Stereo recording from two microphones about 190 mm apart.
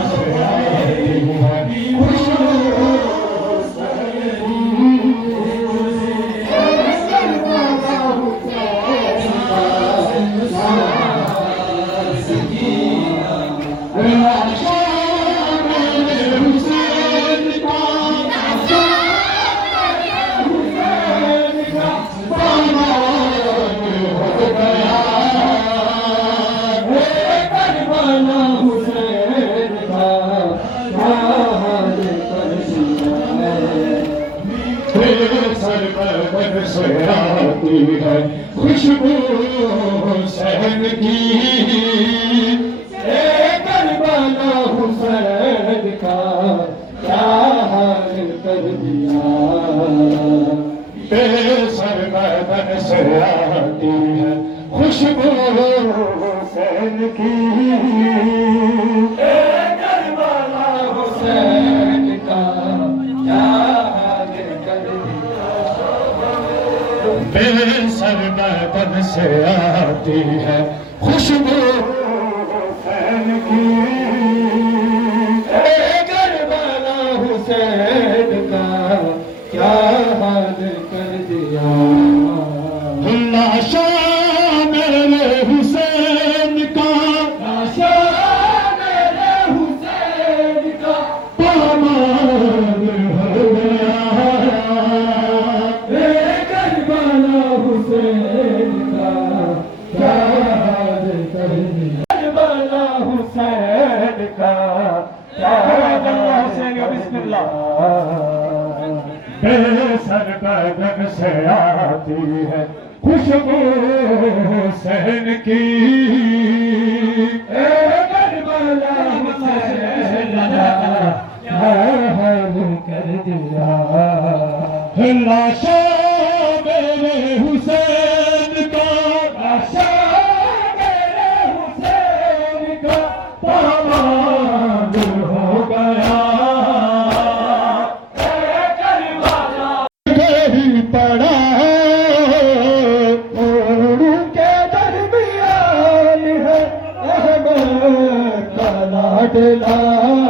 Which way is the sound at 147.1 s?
20° right (ahead or behind).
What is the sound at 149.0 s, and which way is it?
Chant, 20° right (ahead or behind).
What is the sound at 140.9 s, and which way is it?
Music, 25° right (ahead or behind).